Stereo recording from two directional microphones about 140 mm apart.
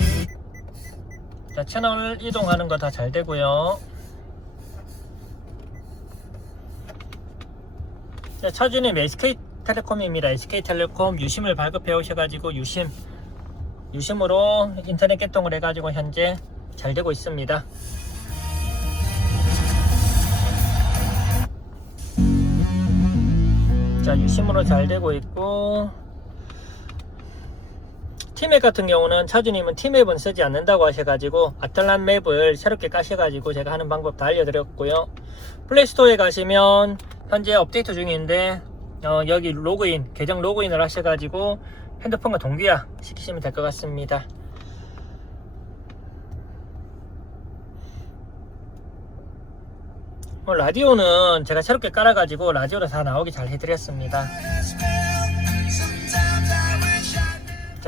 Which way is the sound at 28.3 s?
55° left (ahead or behind).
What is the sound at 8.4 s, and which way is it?
Speech, 50° left (ahead or behind).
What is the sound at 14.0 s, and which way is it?
Speech, 50° left (ahead or behind).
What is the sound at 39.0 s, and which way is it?
Speech, 35° left (ahead or behind).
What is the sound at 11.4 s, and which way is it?
Speech, 50° right (ahead or behind).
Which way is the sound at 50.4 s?
55° left (ahead or behind).